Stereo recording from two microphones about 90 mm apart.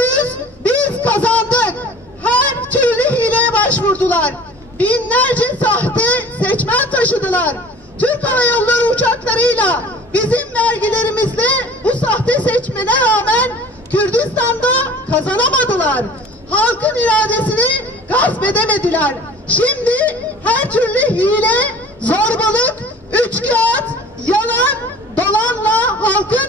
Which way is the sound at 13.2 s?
15° left (ahead or behind).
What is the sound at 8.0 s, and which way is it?
A woman's voice, 15° left (ahead or behind).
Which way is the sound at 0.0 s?
15° left (ahead or behind).